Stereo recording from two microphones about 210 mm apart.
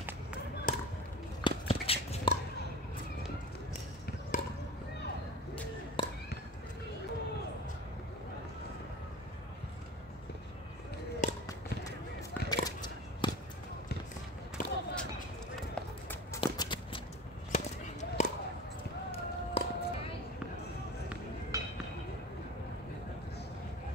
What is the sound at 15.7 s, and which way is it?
Clip-clop, 10° left (ahead or behind).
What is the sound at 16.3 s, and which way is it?
Clip-clop, 20° left (ahead or behind).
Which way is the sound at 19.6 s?
25° left (ahead or behind).